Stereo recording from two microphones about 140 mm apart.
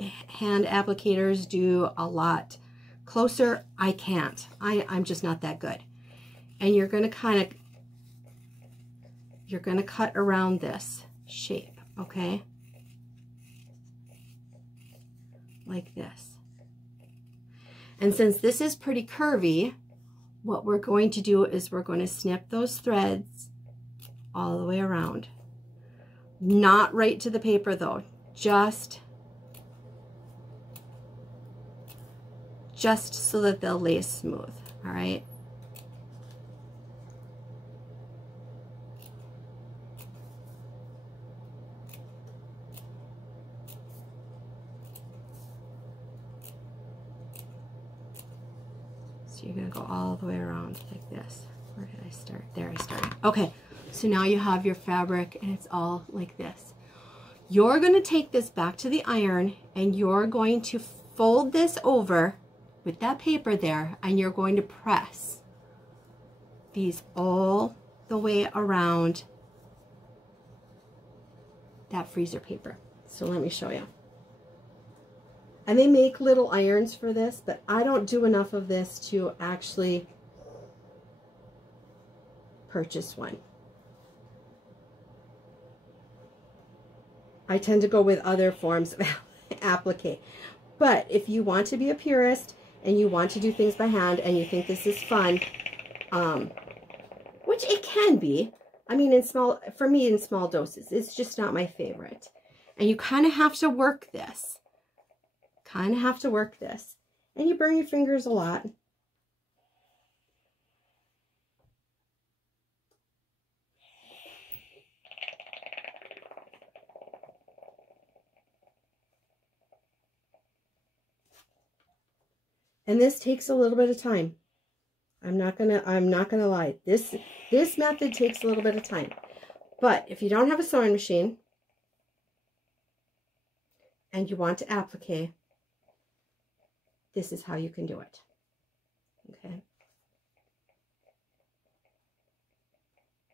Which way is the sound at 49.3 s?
Centre (ahead or behind).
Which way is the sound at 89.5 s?
35° left (ahead or behind).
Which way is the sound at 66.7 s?
5° left (ahead or behind).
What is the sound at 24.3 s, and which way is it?
Speech, centre (ahead or behind).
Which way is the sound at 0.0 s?
Centre (ahead or behind).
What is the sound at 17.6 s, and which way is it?
Speech, centre (ahead or behind).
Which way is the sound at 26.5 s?
Centre (ahead or behind).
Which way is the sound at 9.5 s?
5° left (ahead or behind).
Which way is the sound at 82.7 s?
25° left (ahead or behind).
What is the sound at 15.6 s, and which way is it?
Speech, 5° left (ahead or behind).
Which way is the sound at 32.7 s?
Centre (ahead or behind).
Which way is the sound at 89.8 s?
15° left (ahead or behind).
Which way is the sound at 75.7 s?
20° left (ahead or behind).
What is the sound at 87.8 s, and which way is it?
Speech, 20° left (ahead or behind).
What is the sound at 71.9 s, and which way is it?
Speech, centre (ahead or behind).